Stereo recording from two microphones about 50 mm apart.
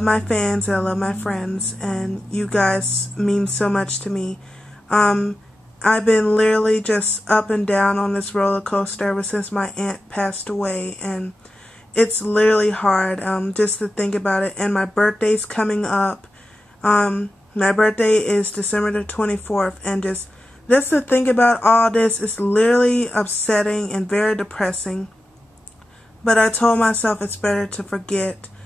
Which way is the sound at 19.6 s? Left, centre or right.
Left.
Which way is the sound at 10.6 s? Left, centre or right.
Left.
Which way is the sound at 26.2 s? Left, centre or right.
Left.